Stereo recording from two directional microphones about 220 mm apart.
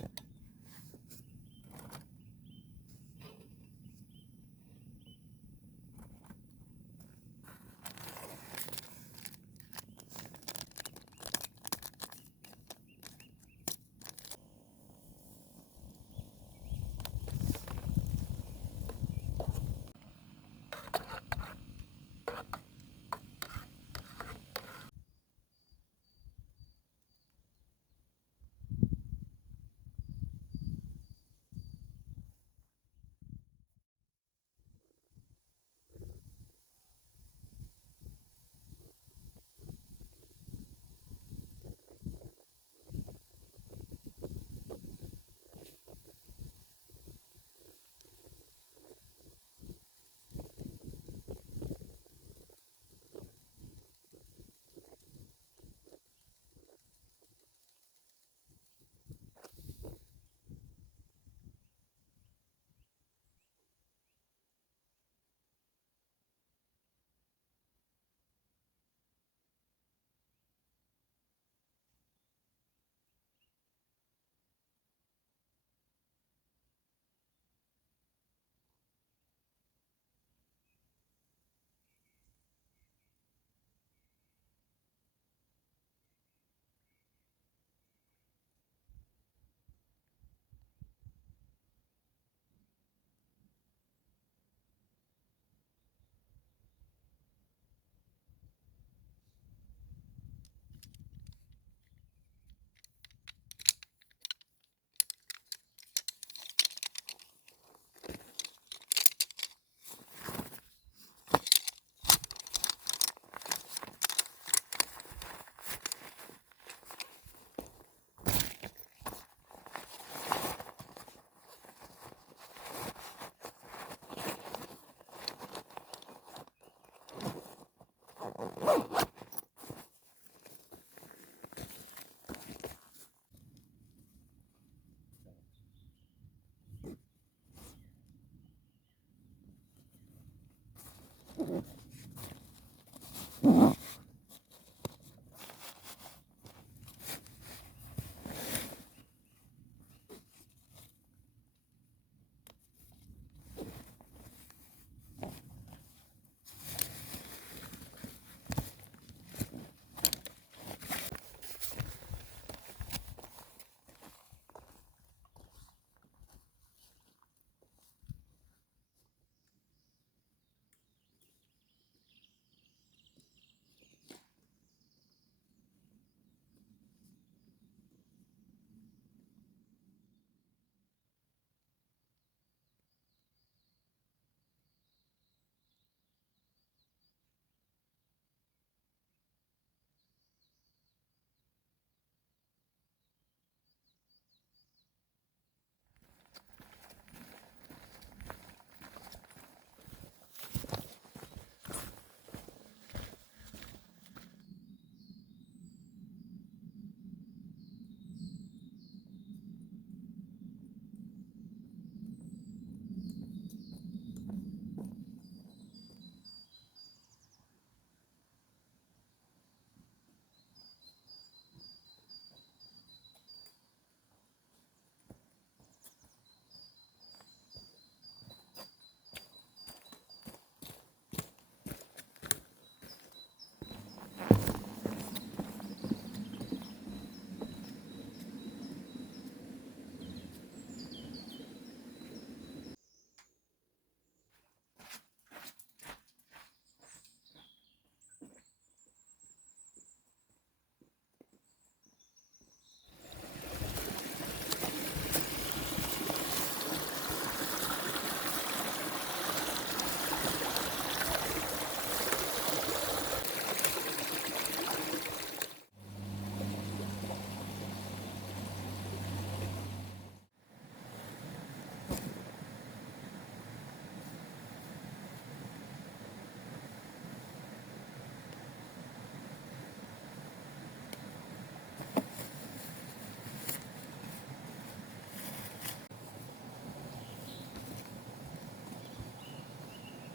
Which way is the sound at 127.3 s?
10° left (ahead or behind).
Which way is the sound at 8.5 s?
15° right (ahead or behind).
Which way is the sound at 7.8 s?
5° right (ahead or behind).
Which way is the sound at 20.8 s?
Centre (ahead or behind).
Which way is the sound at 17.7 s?
5° right (ahead or behind).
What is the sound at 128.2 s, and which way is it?
Zipper, 5° left (ahead or behind).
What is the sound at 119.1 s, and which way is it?
Walk, 5° left (ahead or behind).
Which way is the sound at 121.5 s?
Centre (ahead or behind).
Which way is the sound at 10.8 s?
10° left (ahead or behind).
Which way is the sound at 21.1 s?
15° left (ahead or behind).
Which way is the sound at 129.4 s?
10° left (ahead or behind).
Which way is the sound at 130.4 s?
45° left (ahead or behind).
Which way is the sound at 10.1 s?
25° right (ahead or behind).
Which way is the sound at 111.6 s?
20° left (ahead or behind).